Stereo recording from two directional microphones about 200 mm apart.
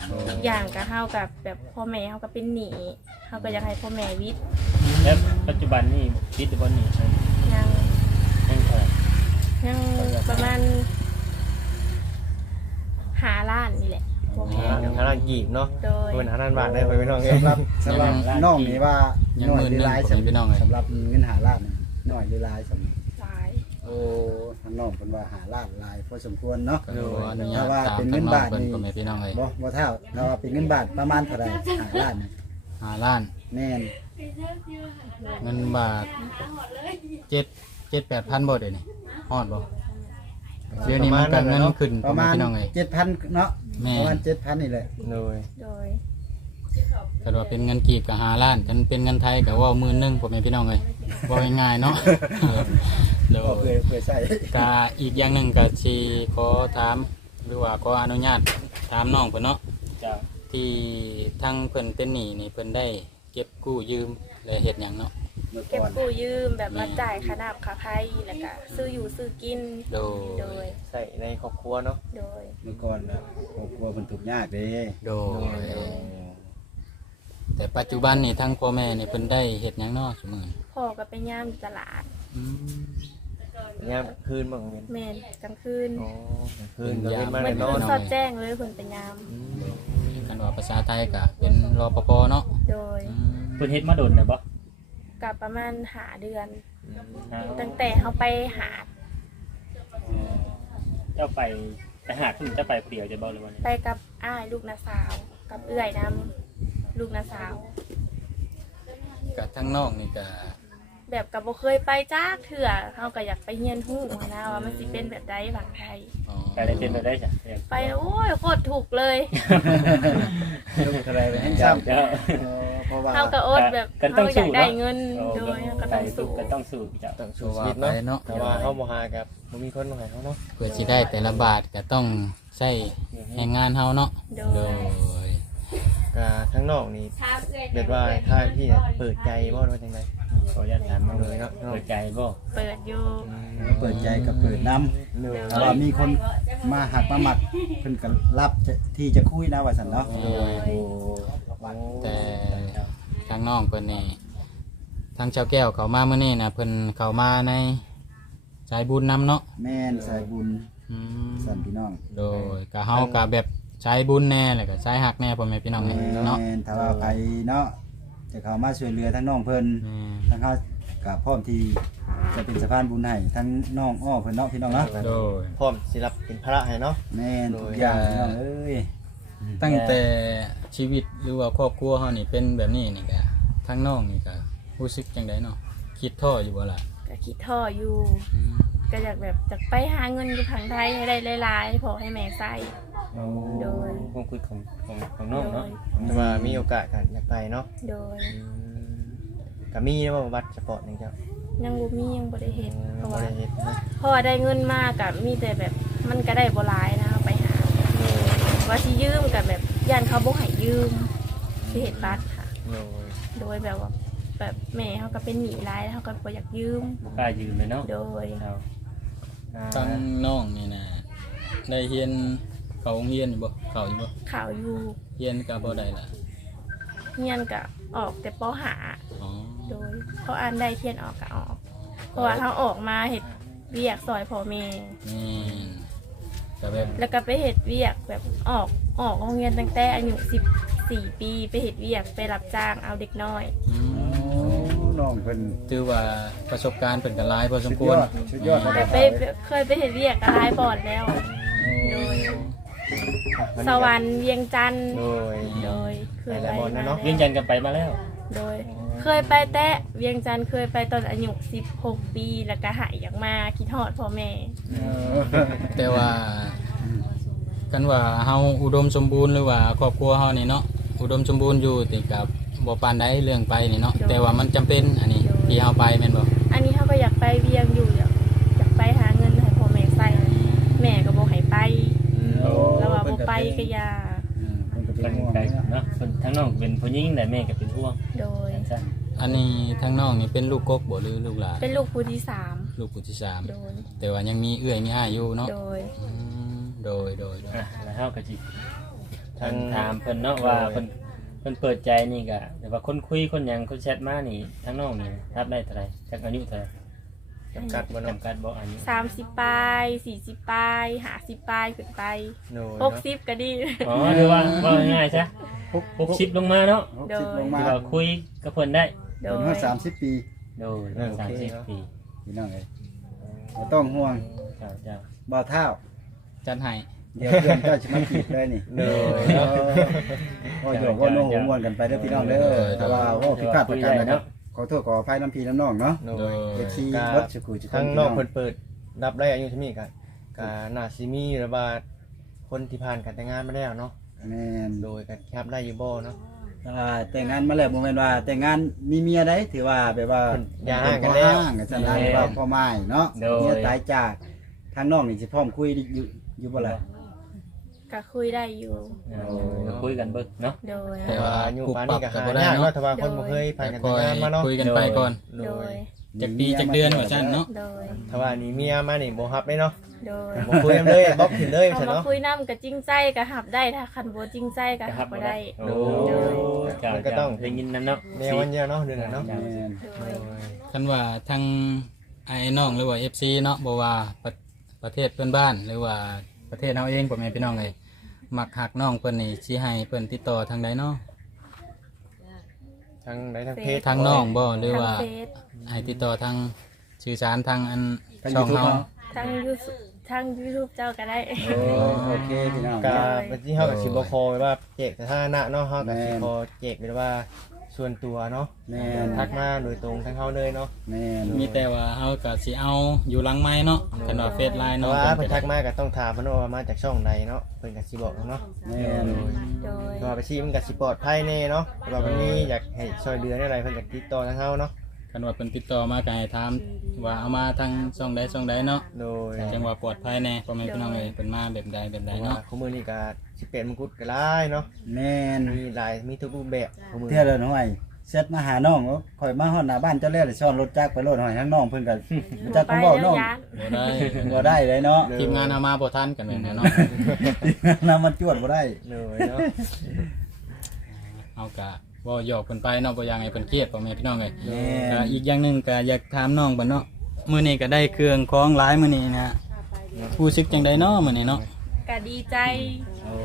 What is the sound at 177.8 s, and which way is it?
Speech, 20° left (ahead or behind).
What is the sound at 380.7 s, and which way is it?
Speech, 30° left (ahead or behind).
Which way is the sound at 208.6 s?
5° right (ahead or behind).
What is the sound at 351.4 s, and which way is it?
A man's voice, 50° right (ahead or behind).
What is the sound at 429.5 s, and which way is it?
Speech, 30° left (ahead or behind).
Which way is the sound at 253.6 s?
10° right (ahead or behind).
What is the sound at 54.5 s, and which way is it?
Speech, 25° left (ahead or behind).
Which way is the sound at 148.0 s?
45° right (ahead or behind).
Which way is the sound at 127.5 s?
20° left (ahead or behind).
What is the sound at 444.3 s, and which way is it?
Speech, 50° right (ahead or behind).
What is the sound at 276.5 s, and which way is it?
Vehicle, 5° right (ahead or behind).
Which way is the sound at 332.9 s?
50° right (ahead or behind).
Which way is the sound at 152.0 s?
25° left (ahead or behind).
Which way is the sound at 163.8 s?
25° left (ahead or behind).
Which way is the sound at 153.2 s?
25° left (ahead or behind).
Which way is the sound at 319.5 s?
50° right (ahead or behind).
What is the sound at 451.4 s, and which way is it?
Speech, 25° left (ahead or behind).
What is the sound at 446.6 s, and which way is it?
Speech, 50° right (ahead or behind).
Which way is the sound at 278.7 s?
5° right (ahead or behind).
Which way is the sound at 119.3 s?
40° right (ahead or behind).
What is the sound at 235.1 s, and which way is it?
Speech, 25° left (ahead or behind).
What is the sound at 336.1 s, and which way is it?
Speech, 25° left (ahead or behind).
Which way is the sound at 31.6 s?
35° right (ahead or behind).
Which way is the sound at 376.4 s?
35° right (ahead or behind).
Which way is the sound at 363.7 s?
20° left (ahead or behind).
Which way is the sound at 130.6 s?
25° left (ahead or behind).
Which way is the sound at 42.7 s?
50° right (ahead or behind).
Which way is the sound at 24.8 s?
45° right (ahead or behind).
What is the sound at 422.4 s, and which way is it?
Speech, 20° right (ahead or behind).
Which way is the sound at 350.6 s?
25° right (ahead or behind).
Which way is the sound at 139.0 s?
20° right (ahead or behind).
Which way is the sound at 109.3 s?
20° left (ahead or behind).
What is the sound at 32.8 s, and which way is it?
Speech, 20° left (ahead or behind).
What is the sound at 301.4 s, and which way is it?
Speech, 35° right (ahead or behind).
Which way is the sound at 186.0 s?
25° left (ahead or behind).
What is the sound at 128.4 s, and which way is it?
Speech, 20° right (ahead or behind).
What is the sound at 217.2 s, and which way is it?
Speech, 35° right (ahead or behind).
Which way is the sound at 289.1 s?
25° left (ahead or behind).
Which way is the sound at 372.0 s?
5° right (ahead or behind).